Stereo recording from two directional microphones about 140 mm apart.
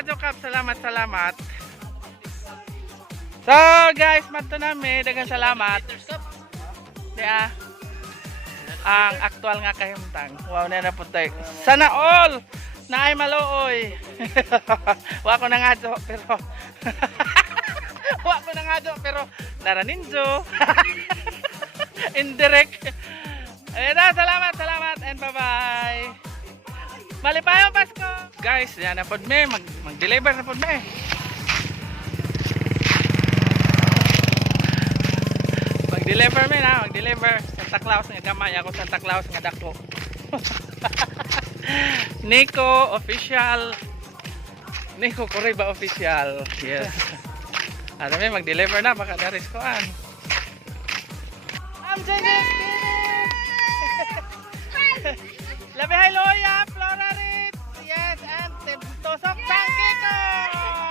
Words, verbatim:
Kap, salamat, salamat. So guys, mato nami, daghang salamat. Diya, ang aktual nga kahimtang. Wow, na na putay. Sana all na ay maluoy. Wa ko na nga do, pero wa ko na nga do, pero naraninjo. Indirect. Ayun na, salamat, salamat, and bye-bye. Malipayo Pasko! Guys, yan na pod me, mag mag-deliver na pod me. Mag-deliver me na, mag-deliver. Santa Claus nga gamay, ako Santa Claus nga dako. Nico official. Nico Correba official. Yes. Ano me, mag-deliver na, baka daris ko an. I'm Jenny! Labi hi Loya, Flora Ritz, yes, and Tosok Tangki ko!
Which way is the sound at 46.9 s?
15° right (ahead or behind).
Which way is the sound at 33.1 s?
Centre (ahead or behind).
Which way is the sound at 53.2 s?
65° left (ahead or behind).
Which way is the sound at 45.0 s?
5° right (ahead or behind).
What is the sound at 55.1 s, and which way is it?
A child's voice, 20° right (ahead or behind).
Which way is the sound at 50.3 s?
15° right (ahead or behind).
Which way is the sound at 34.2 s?
50° left (ahead or behind).